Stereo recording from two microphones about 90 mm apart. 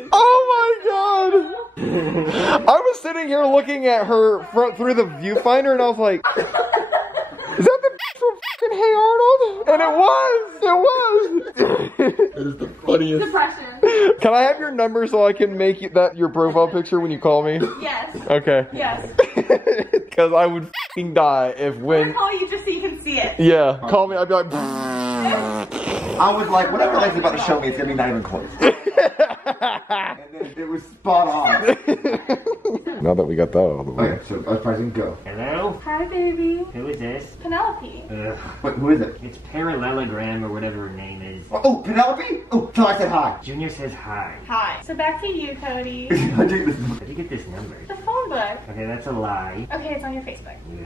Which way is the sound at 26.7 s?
20° left (ahead or behind).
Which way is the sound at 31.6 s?
15° left (ahead or behind).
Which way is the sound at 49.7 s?
25° left (ahead or behind).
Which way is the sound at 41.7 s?
20° right (ahead or behind).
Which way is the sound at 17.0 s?
15° left (ahead or behind).